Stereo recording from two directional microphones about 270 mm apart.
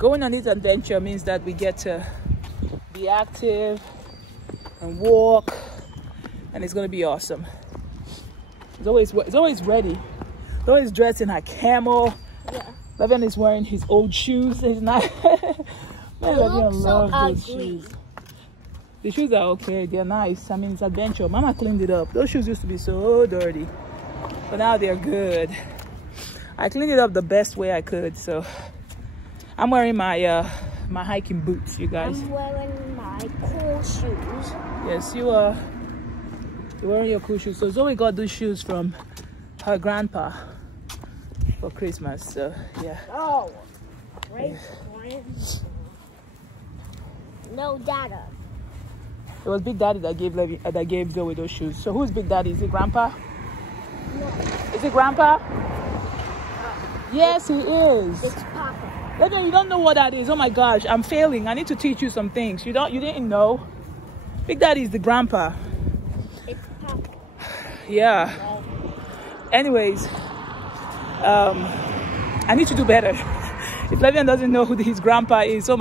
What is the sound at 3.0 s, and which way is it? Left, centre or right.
Speech, centre.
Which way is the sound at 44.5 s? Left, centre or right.
Centre.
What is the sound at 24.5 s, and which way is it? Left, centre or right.
Speech, centre.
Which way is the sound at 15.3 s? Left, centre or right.
Right.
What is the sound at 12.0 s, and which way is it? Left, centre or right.
Speech, centre.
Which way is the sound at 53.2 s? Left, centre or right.
Right.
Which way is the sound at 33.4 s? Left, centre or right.
Centre.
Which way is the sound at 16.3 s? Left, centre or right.
Centre.